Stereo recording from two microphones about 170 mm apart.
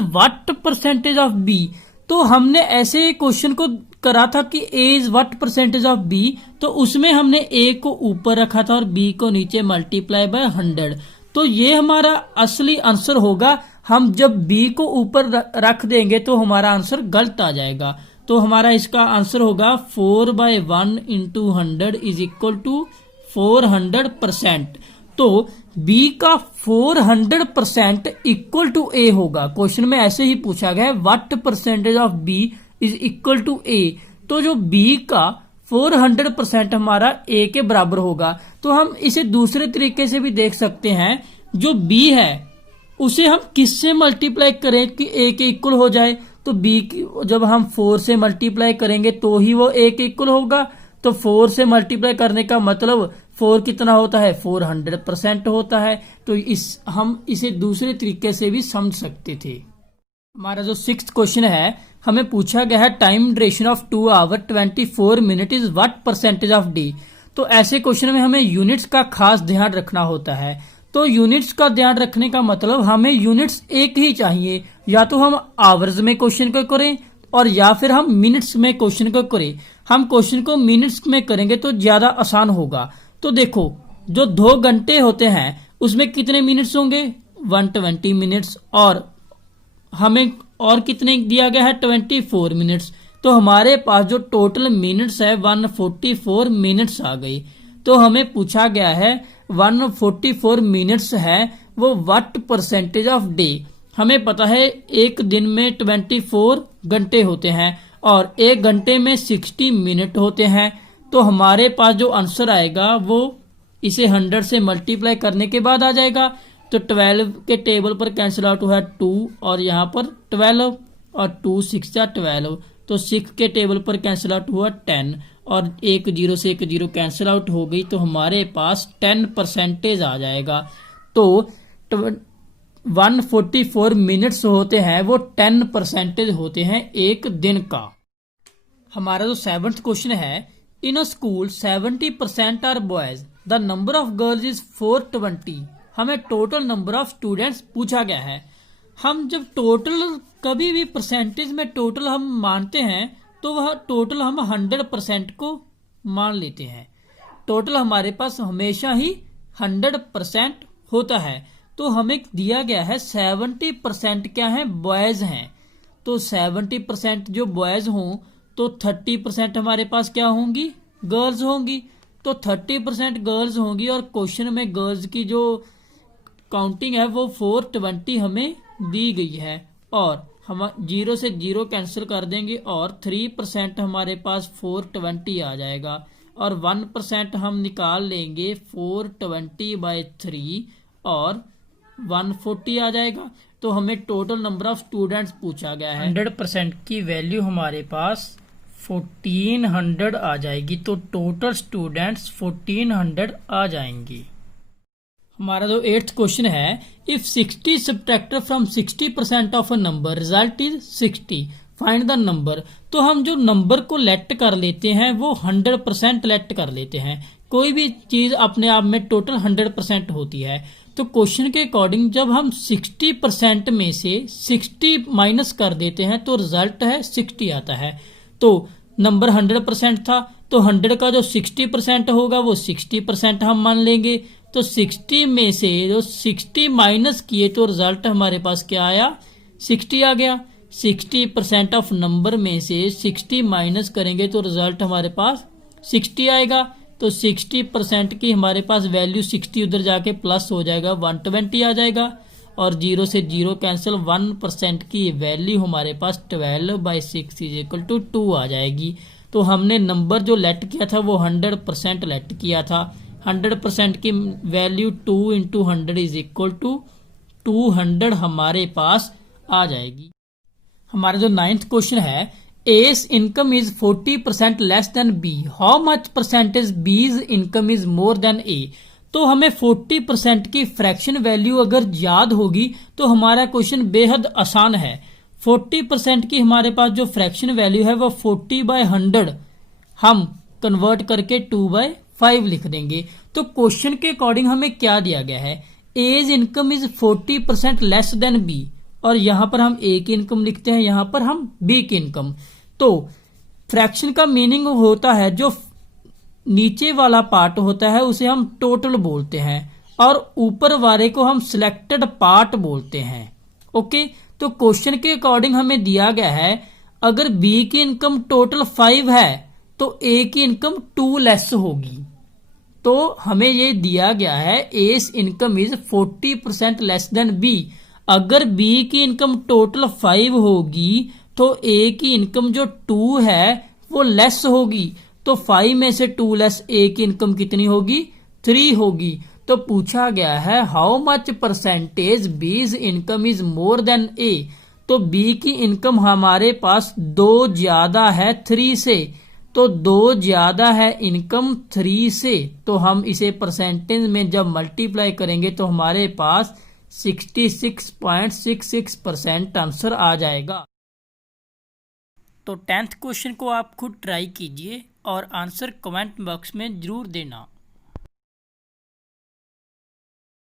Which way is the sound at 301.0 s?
15° left (ahead or behind).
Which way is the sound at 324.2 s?
20° left (ahead or behind).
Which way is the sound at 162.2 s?
25° left (ahead or behind).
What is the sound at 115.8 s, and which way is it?
A woman's voice, 20° left (ahead or behind).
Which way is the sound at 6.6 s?
35° left (ahead or behind).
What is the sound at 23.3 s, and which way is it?
Speech, 35° left (ahead or behind).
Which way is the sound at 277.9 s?
15° left (ahead or behind).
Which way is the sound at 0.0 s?
10° left (ahead or behind).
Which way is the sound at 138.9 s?
25° left (ahead or behind).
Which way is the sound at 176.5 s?
35° left (ahead or behind).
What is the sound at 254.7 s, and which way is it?
Speech, 30° left (ahead or behind).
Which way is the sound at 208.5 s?
25° left (ahead or behind).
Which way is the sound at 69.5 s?
20° left (ahead or behind).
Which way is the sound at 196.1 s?
Centre (ahead or behind).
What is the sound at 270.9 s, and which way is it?
Speech, 25° left (ahead or behind).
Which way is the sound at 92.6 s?
30° left (ahead or behind).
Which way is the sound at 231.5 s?
30° left (ahead or behind).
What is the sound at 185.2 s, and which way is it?
Speech, 25° left (ahead or behind).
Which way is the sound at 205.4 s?
35° left (ahead or behind).